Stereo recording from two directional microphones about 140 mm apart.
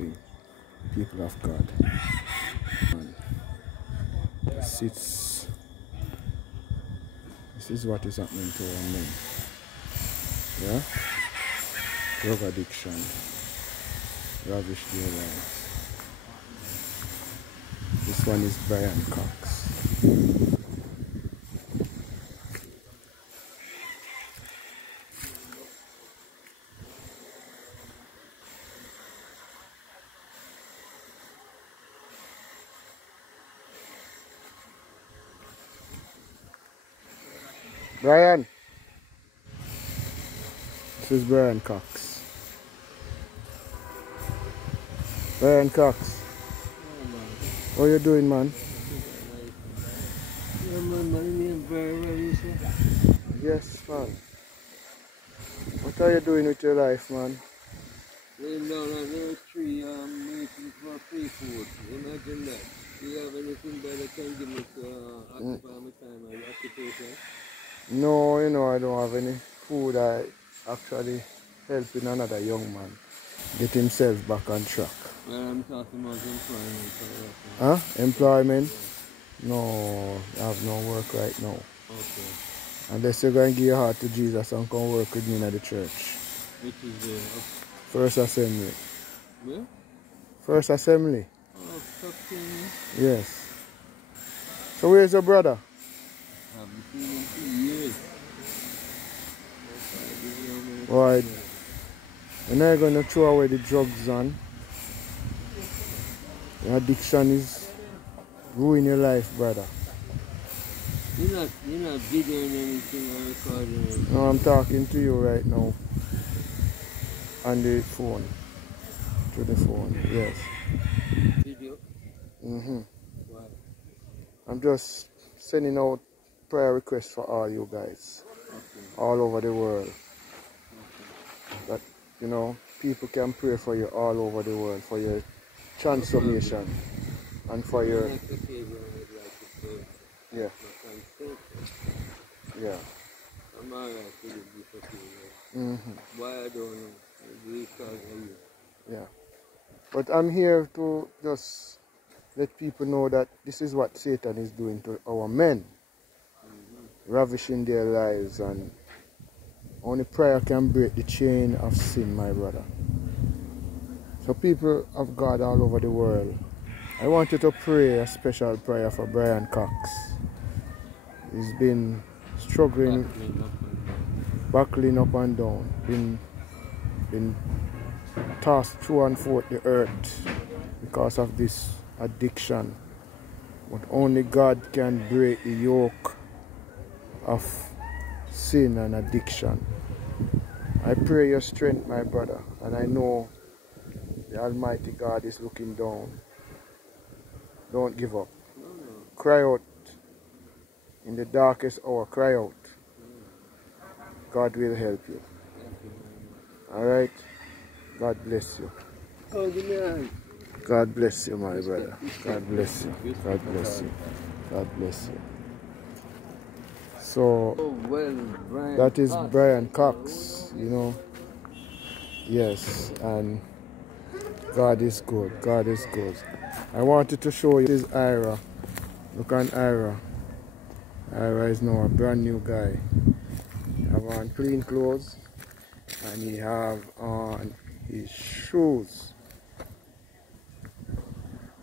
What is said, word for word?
people of God. And this, it's, this is what is happening to our men. Yeah? Drug addiction, ravish their lives. This one is Brian Cox. Brian. This is Brian Cox. Brian Cox. What are you doing, man? Yeah, man, my name very well, you say? Yes, man. What are you doing with your life, man? Laying down under a tree, um, making for free food. Imagine that. Do you have anything that can give me to uh, occupy mm. my time or occupation? No, you know, I don't have any food. I actually helping another young man get himself back on track. Well, I'm talking about employment. Huh? Employment? Yeah. No, I have no work right now. Okay. Unless you're going to give your heart to Jesus and come work with me at the church. Which is the... First Assembly. Where? First Assembly. Oh, fifteen. Yes. So where's your brother? I haven't seen him for years. Right. You're not going to throw away the drugs on. The addiction is ruining your life, brother. You're not, you're not videoing anything or recording anything. No, I'm talking to you right now. On the phone. To the phone, yes. Video? Mm-hmm. Why? I'm just sending out prayer requests for all you guys. Okay. All over the world. Okay. That, you know, people can pray for you all over the world, for your transformation and for your... Yeah. Yeah. I'm alright with it. Mm-hmm. Why I don't know. Because of you. Yeah. But I'm here to just let people know that this is what Satan is doing to our men. Mm-hmm. Ravishing their lives, and only prayer can break the chain of sin, my brother. So people of God all over the world, I want you to pray a special prayer for Brian Cox. He's been struggling, buckling up and down, been, been tossed through and forth the earth because of this addiction. But only God can break the yoke of sin and addiction. I pray your strength, my brother, and I know the Almighty God is looking down. Don't give up. No, no. Cry out. In the darkest hour, cry out. God will help you. Alright? God bless you. God bless you, my brother. God bless you. God bless you. God bless you. So, that is Brian Cox, you know. Yes, and God is good. God is good. I wanted to show you this is Ira. Look on Ira. Ira is now a brand new guy. He have on clean clothes and he have on his shoes.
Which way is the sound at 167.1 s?
15° left (ahead or behind).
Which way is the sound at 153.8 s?
25° left (ahead or behind).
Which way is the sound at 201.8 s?
10° right (ahead or behind).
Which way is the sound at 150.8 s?
Centre (ahead or behind).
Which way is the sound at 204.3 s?
15° left (ahead or behind).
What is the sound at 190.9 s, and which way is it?
Speech, 10° left (ahead or behind).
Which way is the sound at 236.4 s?
15° left (ahead or behind).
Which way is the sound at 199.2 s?
15° left (ahead or behind).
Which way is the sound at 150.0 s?
20° left (ahead or behind).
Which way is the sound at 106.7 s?
20° left (ahead or behind).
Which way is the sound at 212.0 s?
10° left (ahead or behind).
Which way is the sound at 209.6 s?
Centre (ahead or behind).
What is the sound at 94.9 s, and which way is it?
Speech, 20° left (ahead or behind).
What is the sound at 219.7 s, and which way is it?
Speech, 15° left (ahead or behind).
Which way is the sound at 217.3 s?
5° right (ahead or behind).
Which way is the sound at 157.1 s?
25° left (ahead or behind).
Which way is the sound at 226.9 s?
15° left (ahead or behind).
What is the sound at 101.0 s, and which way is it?
A man's voice, 15° left (ahead or behind).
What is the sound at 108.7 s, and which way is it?
Speech, 25° left (ahead or behind).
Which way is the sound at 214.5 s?
10° right (ahead or behind).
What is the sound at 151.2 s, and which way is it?
Speech, 25° left (ahead or behind).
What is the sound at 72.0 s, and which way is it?
Speech, 10° left (ahead or behind).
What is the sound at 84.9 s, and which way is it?
Speech, 15° left (ahead or behind).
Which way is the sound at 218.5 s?
25° right (ahead or behind).